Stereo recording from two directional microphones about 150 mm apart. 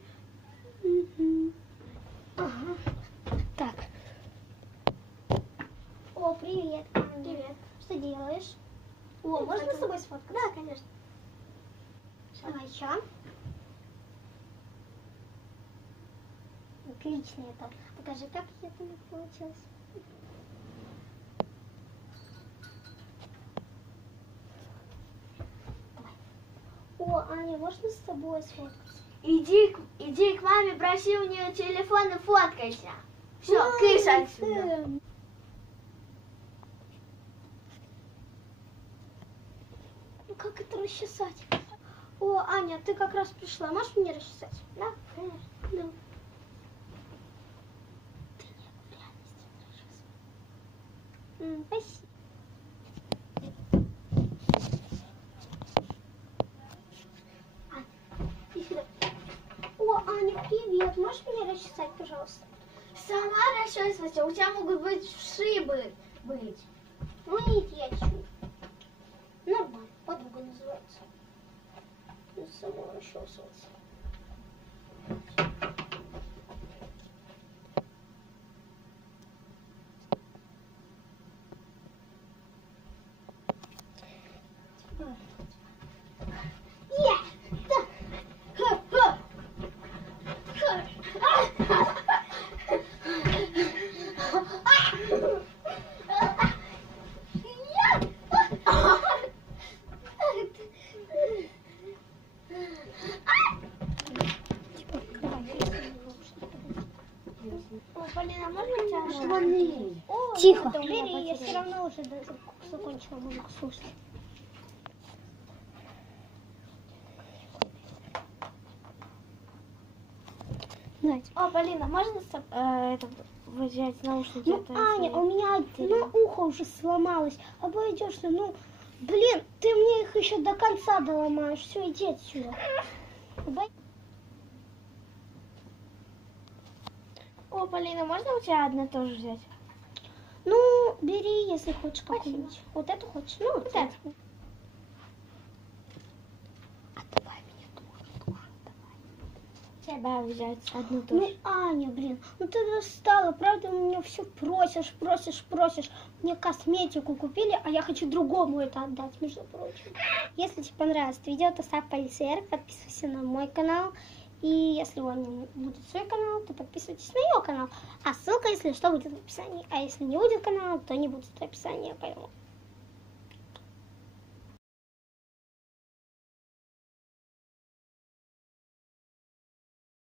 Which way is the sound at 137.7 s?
20° left (ahead or behind).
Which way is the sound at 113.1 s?
15° right (ahead or behind).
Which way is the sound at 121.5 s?
25° left (ahead or behind).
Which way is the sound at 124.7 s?
10° right (ahead or behind).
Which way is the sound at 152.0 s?
10° right (ahead or behind).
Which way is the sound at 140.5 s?
10° right (ahead or behind).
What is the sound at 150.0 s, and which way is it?
A woman's voice, 20° left (ahead or behind).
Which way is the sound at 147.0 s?
15° left (ahead or behind).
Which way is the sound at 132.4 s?
15° left (ahead or behind).